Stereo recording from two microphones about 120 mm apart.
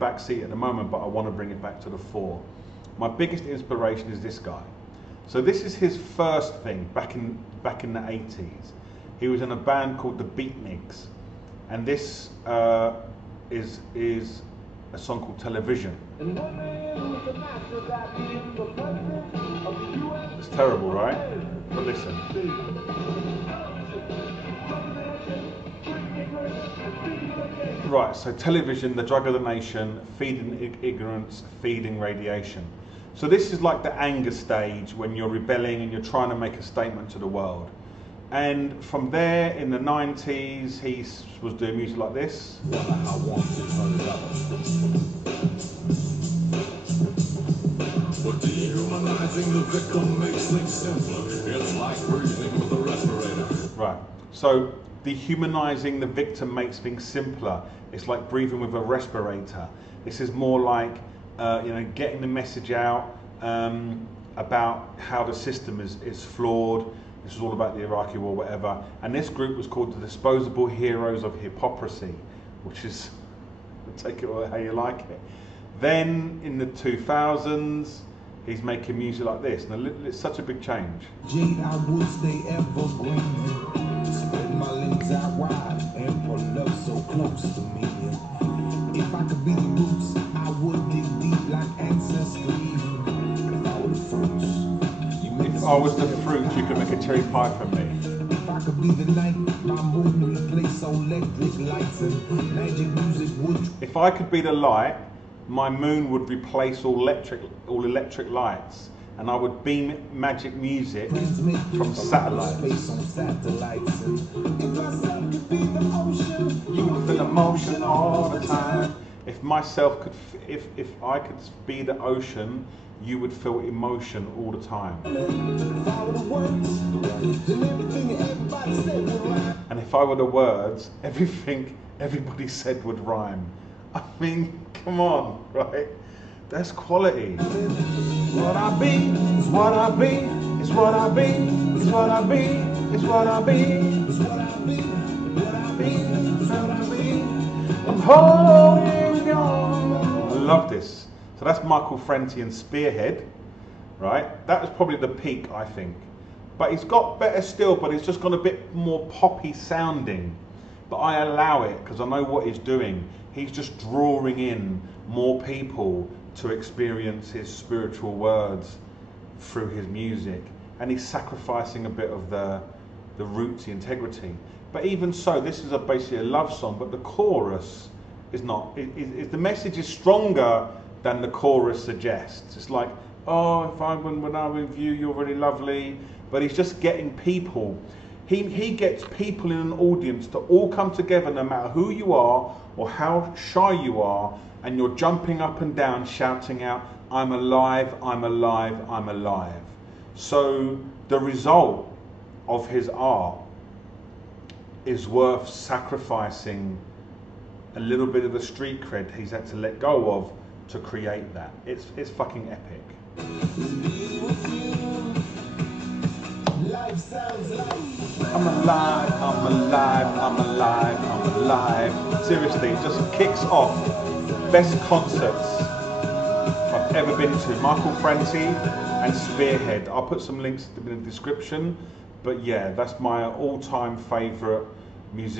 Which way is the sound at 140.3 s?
20° left (ahead or behind).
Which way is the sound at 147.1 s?
20° left (ahead or behind).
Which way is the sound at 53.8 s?
5° left (ahead or behind).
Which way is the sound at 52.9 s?
20° left (ahead or behind).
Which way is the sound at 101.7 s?
25° left (ahead or behind).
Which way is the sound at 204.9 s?
Centre (ahead or behind).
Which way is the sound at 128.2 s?
35° left (ahead or behind).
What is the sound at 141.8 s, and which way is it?
Music, centre (ahead or behind).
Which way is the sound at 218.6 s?
5° left (ahead or behind).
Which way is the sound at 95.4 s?
Centre (ahead or behind).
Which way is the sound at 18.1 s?
20° left (ahead or behind).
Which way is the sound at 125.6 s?
30° left (ahead or behind).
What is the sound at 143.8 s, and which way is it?
Music, 35° left (ahead or behind).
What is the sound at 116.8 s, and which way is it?
A man's voice, centre (ahead or behind).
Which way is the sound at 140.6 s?
Centre (ahead or behind).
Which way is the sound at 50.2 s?
20° left (ahead or behind).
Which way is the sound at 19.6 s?
15° left (ahead or behind).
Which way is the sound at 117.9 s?
5° left (ahead or behind).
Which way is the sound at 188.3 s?
Centre (ahead or behind).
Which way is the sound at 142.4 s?
20° left (ahead or behind).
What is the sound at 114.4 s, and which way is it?
Music, 25° left (ahead or behind).